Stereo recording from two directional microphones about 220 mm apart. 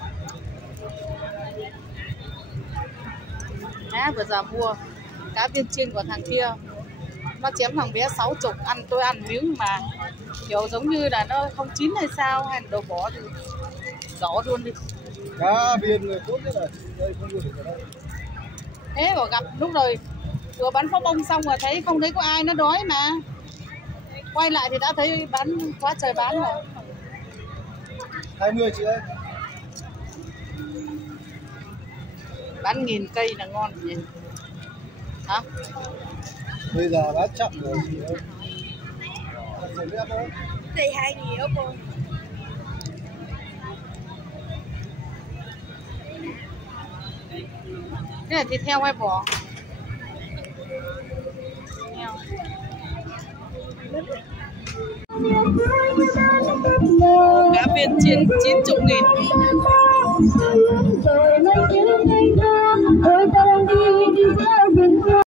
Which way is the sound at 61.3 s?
45° left (ahead or behind).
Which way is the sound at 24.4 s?
20° left (ahead or behind).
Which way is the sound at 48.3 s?
Centre (ahead or behind).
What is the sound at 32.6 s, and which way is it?
Speech, 5° right (ahead or behind).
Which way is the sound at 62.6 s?
15° left (ahead or behind).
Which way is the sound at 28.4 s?
25° right (ahead or behind).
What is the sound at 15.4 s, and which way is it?
Speech, 20° right (ahead or behind).